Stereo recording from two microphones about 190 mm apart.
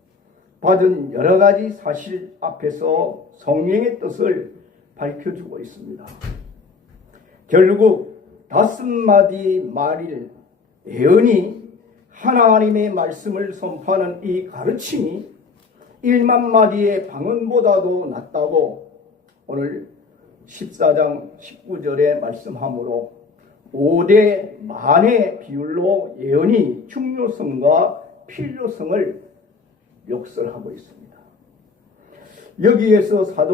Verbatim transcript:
받은 여러 가지 사실 앞에서 성령의 뜻을 밝혀주고 있습니다. 결국 다섯 마디 말일 예언이 하나님의 말씀을 선포하는 이 가르침이 일만 마디의 방언보다도 낫다고 오늘 십사 장 십구 절에 말씀하므로 오 대 만의 비율로 예언이 중요성과 필요성을 역설하고 있습니다. 여기에서 사도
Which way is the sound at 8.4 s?
45° right (ahead or behind).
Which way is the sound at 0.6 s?
45° right (ahead or behind).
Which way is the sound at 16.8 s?
45° right (ahead or behind).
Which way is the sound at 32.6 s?
45° right (ahead or behind).